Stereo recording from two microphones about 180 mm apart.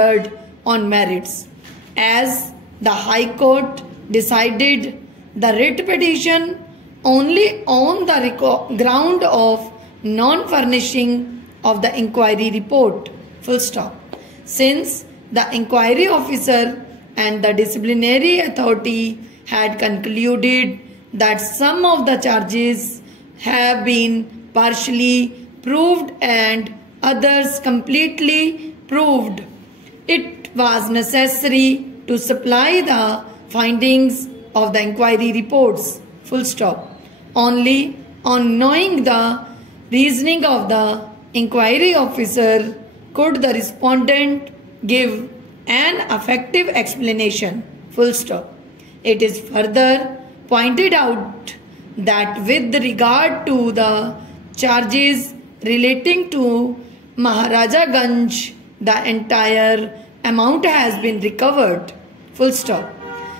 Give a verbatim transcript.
on merits. As the High Court decided the writ petition only on the ground of non-furnishing of the inquiry report, full stop. Since the inquiry officer and the disciplinary authority had concluded that some of the charges have been partially proved and others completely proved, it was necessary to supply the findings of the inquiry reports, full stop. Only on knowing the reasoning of the inquiry officer could the respondent give an effective explanation, full stop. It is further pointed out that with regard to the charges relating to Maharaja Ganj, the entire amount has been recovered, full stop.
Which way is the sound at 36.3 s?
40° right (ahead or behind).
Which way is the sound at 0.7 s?
40° right (ahead or behind).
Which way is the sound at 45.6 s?
40° right (ahead or behind).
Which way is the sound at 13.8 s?
45° right (ahead or behind).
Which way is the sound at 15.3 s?
40° right (ahead or behind).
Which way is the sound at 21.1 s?
40° right (ahead or behind).